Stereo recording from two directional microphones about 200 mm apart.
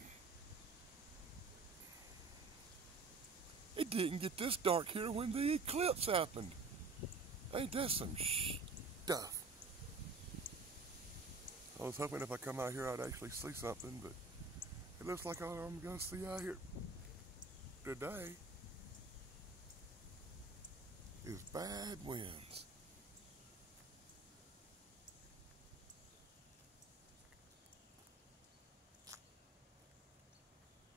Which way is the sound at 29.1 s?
15° right (ahead or behind).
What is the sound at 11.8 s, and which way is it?
Speech, 10° right (ahead or behind).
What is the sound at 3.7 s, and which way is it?
Speech, 25° right (ahead or behind).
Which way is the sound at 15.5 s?
10° right (ahead or behind).